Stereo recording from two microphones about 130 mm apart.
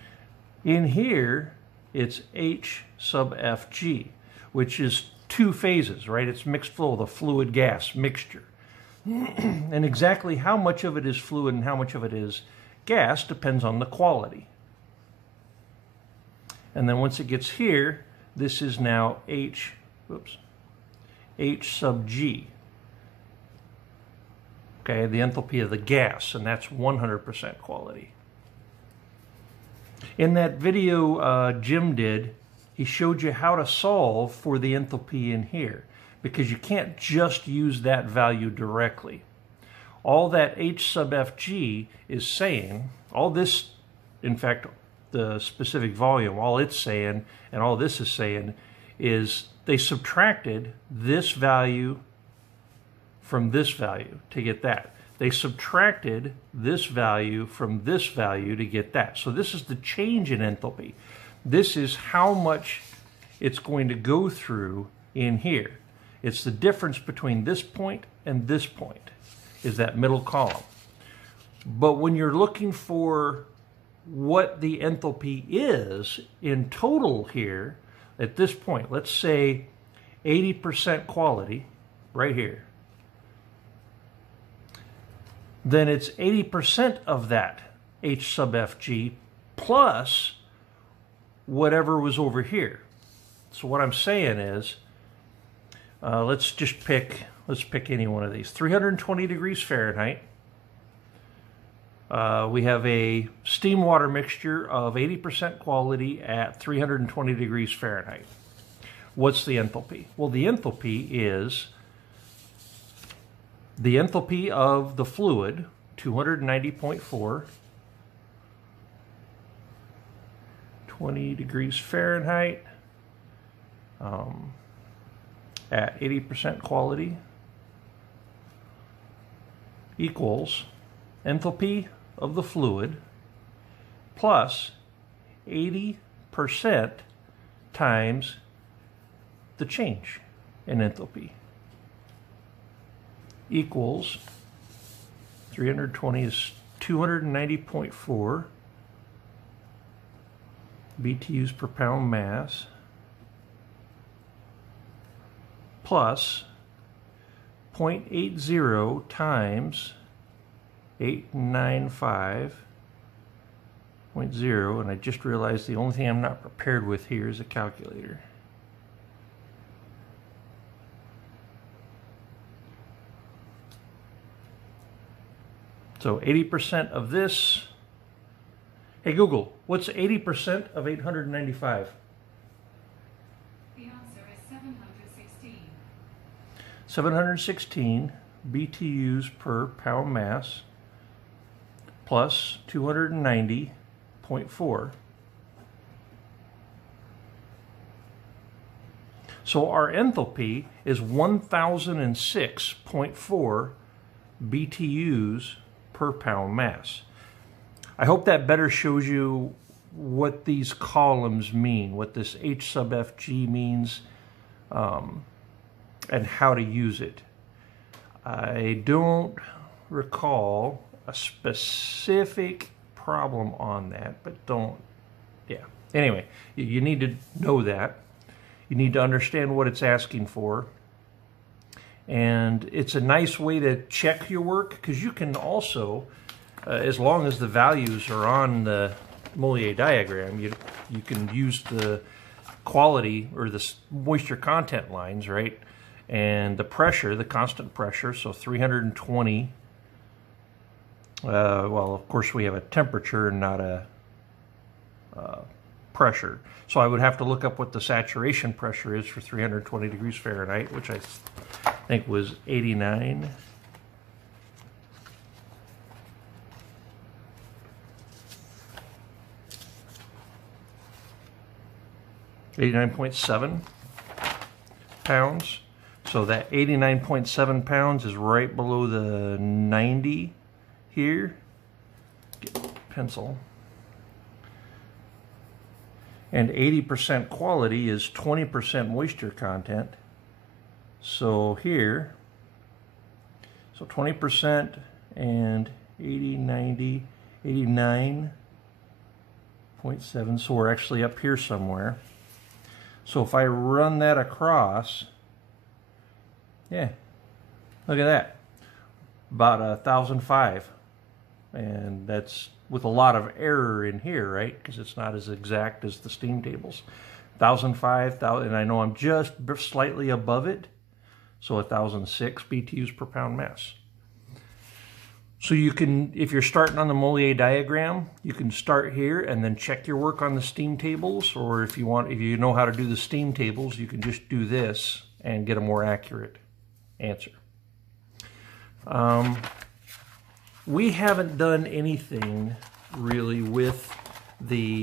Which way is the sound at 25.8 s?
5° right (ahead or behind).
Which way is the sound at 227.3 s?
10° right (ahead or behind).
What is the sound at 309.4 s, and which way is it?
Speech, 25° left (ahead or behind).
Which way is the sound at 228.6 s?
25° right (ahead or behind).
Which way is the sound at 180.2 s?
20° left (ahead or behind).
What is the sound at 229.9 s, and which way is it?
Speech, 30° right (ahead or behind).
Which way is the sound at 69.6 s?
15° left (ahead or behind).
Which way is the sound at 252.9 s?
35° right (ahead or behind).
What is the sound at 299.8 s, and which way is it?
Speech, 35° left (ahead or behind).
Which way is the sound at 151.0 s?
20° left (ahead or behind).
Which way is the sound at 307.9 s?
30° left (ahead or behind).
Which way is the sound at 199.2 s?
20° left (ahead or behind).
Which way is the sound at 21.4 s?
20° left (ahead or behind).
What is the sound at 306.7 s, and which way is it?
Speech, 35° left (ahead or behind).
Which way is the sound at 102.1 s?
10° left (ahead or behind).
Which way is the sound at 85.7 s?
20° left (ahead or behind).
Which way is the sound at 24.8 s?
20° left (ahead or behind).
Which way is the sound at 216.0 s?
30° right (ahead or behind).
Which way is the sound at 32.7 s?
25° left (ahead or behind).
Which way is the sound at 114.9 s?
15° left (ahead or behind).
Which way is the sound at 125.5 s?
20° left (ahead or behind).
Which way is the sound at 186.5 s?
25° left (ahead or behind).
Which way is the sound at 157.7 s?
20° left (ahead or behind).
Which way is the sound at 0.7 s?
20° left (ahead or behind).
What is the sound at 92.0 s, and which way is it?
Speech, 20° left (ahead or behind).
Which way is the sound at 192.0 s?
25° left (ahead or behind).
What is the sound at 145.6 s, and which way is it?
Speech, 15° left (ahead or behind).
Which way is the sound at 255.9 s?
30° right (ahead or behind).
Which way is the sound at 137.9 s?
20° left (ahead or behind).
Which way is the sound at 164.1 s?
25° left (ahead or behind).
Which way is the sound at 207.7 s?
25° right (ahead or behind).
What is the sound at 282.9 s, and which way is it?
Speech, 25° right (ahead or behind).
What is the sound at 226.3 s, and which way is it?
Speech, centre (ahead or behind).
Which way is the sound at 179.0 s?
15° left (ahead or behind).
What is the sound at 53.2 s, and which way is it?
Speech, 15° left (ahead or behind).